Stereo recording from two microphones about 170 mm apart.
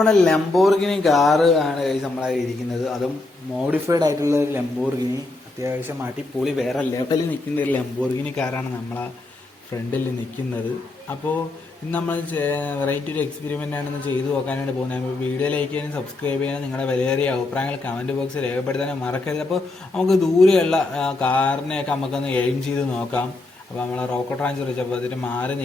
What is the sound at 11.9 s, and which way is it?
Speech, 10° left (ahead or behind).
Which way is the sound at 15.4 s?
10° left (ahead or behind).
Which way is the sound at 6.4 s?
Centre (ahead or behind).